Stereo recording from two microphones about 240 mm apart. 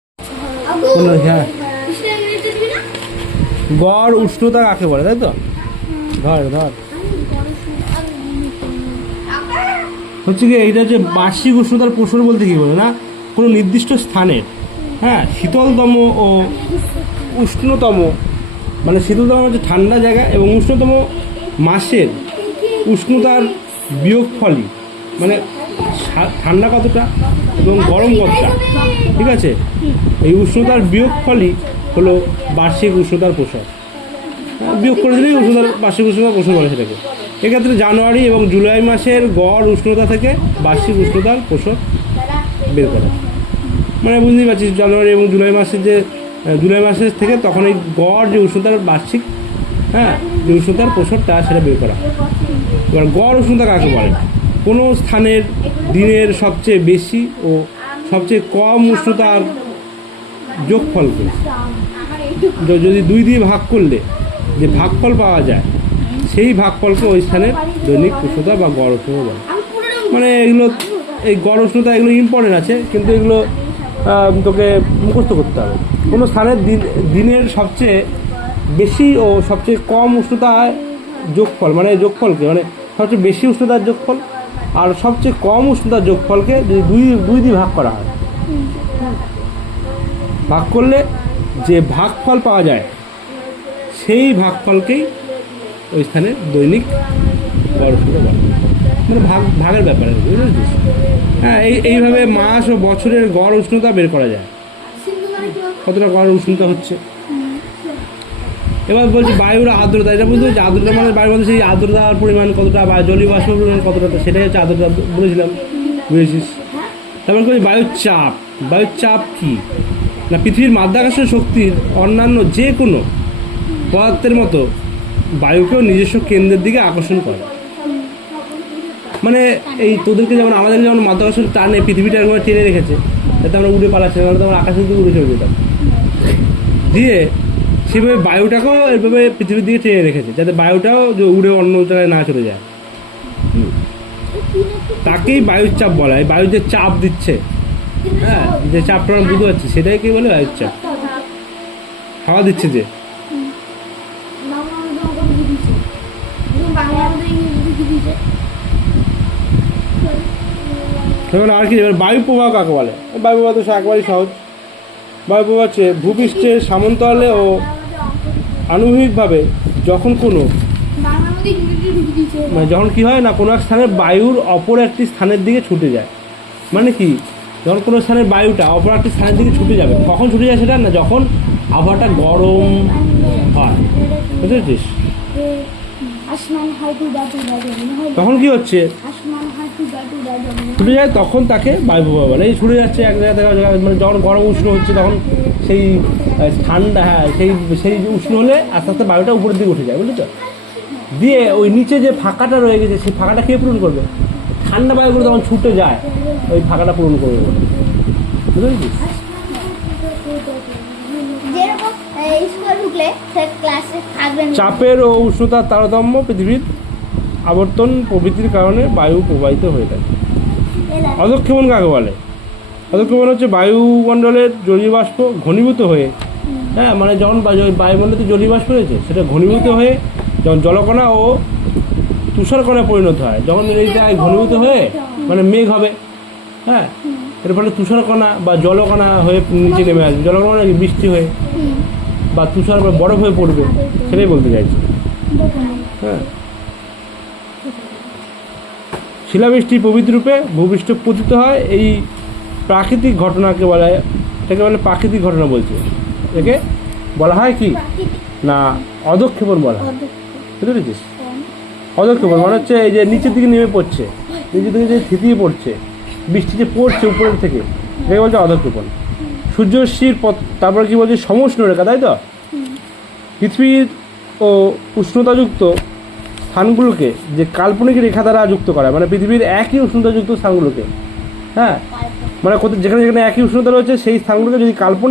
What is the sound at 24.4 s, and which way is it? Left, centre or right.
Speech, right.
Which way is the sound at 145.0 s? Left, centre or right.
Right.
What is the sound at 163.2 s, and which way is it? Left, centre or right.
A man's voice, right.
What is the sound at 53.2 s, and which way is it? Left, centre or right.
Speech, right.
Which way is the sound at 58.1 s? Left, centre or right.
Right.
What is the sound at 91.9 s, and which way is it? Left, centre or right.
Speech, right.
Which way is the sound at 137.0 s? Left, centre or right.
Right.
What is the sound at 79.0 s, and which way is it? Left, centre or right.
Speech, right.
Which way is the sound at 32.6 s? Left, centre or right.
Right.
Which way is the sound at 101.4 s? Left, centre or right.
Right.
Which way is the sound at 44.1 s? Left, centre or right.
Right.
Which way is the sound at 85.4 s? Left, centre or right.
Right.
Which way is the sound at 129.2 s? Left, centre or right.
Right.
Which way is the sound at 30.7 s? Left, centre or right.
Right.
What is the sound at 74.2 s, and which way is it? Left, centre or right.
Speech, centre.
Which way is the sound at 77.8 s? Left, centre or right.
Right.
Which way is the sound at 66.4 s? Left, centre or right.
Right.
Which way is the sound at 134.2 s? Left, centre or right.
Right.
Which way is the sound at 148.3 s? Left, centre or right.
Right.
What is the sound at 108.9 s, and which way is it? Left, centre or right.
A man's voice, right.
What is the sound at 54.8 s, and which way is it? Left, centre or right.
Speech, right.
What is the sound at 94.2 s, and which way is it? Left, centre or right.
Speech, right.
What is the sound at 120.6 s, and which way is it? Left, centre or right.
A man's voice, right.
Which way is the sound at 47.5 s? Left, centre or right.
Right.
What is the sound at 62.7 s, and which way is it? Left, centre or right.
Speech, right.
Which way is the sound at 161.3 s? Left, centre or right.
Right.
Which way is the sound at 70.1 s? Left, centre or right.
Right.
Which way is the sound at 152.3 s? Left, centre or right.
Right.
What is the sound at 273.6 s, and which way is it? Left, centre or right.
Speech, right.